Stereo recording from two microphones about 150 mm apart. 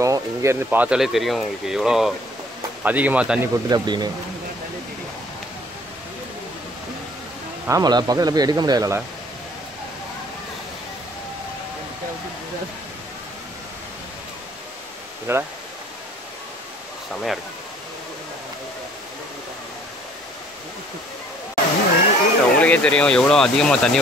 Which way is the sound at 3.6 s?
30° right (ahead or behind).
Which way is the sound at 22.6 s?
10° left (ahead or behind).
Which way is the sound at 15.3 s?
15° right (ahead or behind).